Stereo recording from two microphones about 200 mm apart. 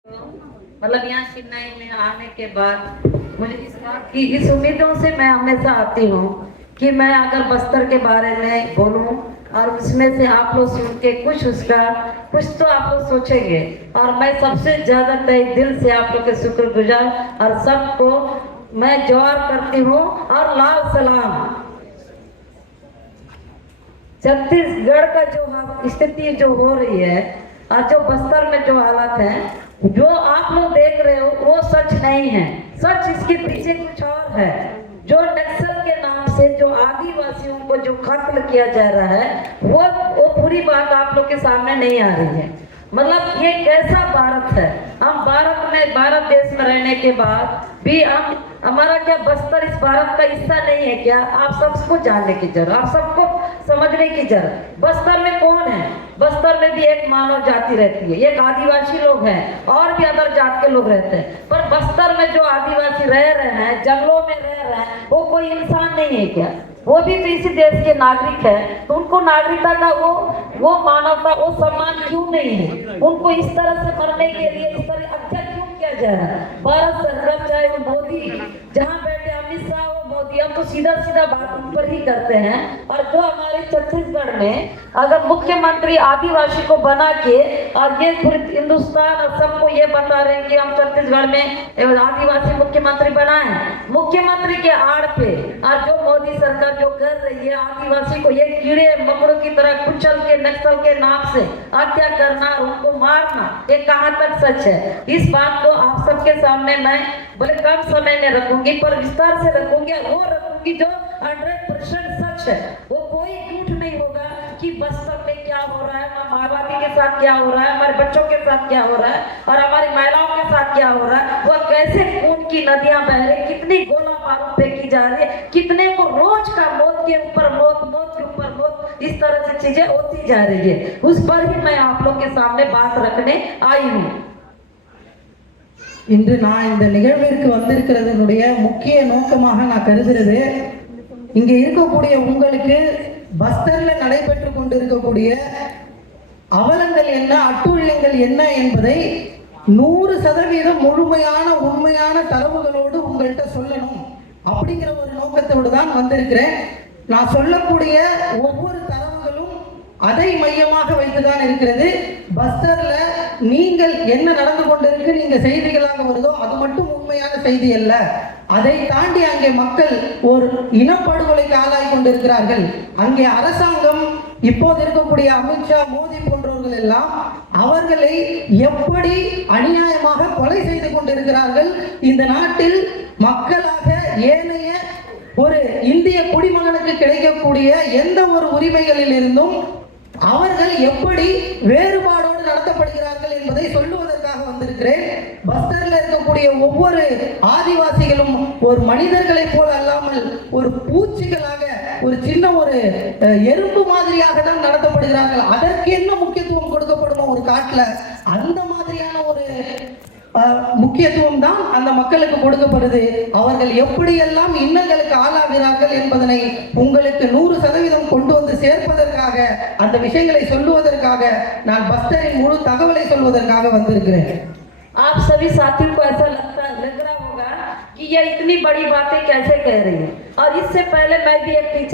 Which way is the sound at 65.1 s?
40° left (ahead or behind).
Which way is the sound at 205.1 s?
55° left (ahead or behind).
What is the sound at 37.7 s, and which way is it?
Speech, 55° left (ahead or behind).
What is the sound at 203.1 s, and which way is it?
A man's voice, 55° left (ahead or behind).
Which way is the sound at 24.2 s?
55° left (ahead or behind).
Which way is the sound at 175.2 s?
55° left (ahead or behind).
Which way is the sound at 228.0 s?
55° left (ahead or behind).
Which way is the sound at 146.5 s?
55° left (ahead or behind).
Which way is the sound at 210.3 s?
50° left (ahead or behind).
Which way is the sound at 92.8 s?
60° left (ahead or behind).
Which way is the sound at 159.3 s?
55° left (ahead or behind).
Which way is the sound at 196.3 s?
55° left (ahead or behind).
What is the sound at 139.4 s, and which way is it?
A woman's voice, 60° left (ahead or behind).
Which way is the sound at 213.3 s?
55° left (ahead or behind).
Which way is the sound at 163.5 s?
55° left (ahead or behind).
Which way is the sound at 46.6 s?
55° left (ahead or behind).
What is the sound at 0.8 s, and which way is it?
A woman's voice, 55° left (ahead or behind).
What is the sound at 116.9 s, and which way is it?
A woman's voice, 60° left (ahead or behind).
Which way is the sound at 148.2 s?
60° left (ahead or behind).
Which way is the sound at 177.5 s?
55° left (ahead or behind).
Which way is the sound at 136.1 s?
55° left (ahead or behind).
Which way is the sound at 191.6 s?
55° left (ahead or behind).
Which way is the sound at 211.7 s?
55° left (ahead or behind).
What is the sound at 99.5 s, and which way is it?
A woman's voice, 55° left (ahead or behind).